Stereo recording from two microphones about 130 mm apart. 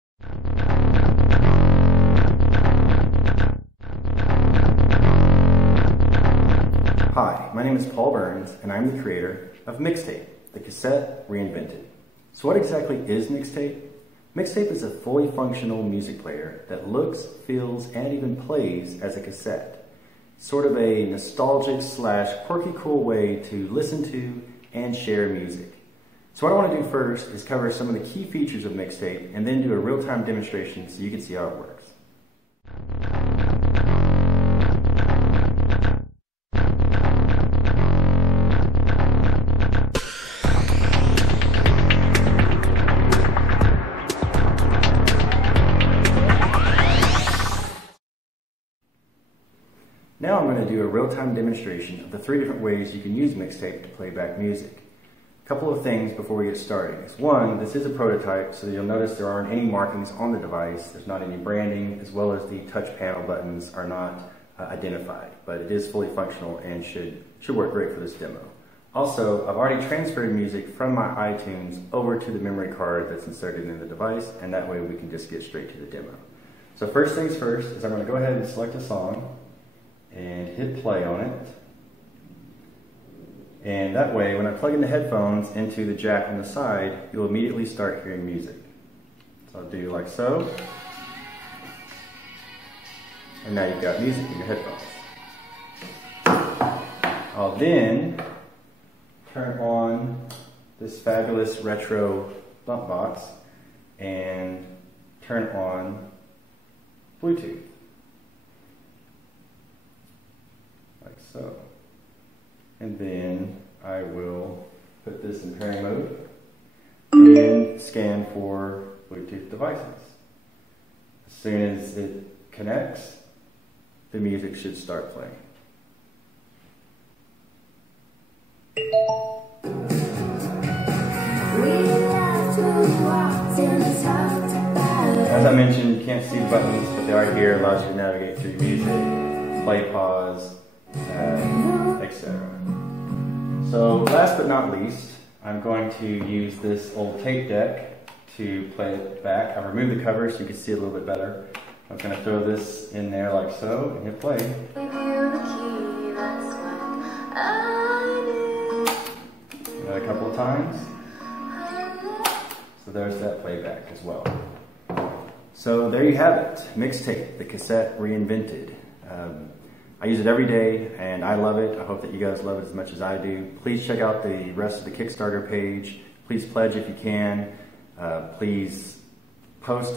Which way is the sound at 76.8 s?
20° left (ahead or behind).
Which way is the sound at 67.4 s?
20° left (ahead or behind).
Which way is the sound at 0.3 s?
Centre (ahead or behind).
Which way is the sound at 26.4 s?
20° left (ahead or behind).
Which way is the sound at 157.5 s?
5° right (ahead or behind).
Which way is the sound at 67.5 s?
25° left (ahead or behind).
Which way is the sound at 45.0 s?
Centre (ahead or behind).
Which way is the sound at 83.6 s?
10° left (ahead or behind).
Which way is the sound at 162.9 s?
10° left (ahead or behind).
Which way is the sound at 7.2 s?
20° left (ahead or behind).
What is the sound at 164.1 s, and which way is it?
Speech, 20° left (ahead or behind).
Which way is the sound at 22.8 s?
20° left (ahead or behind).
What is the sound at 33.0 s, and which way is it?
Music, centre (ahead or behind).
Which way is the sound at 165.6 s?
25° left (ahead or behind).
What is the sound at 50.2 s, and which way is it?
A man's voice, 20° left (ahead or behind).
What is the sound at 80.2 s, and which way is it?
A man's voice, 10° left (ahead or behind).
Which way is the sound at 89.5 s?
10° left (ahead or behind).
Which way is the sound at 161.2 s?
10° right (ahead or behind).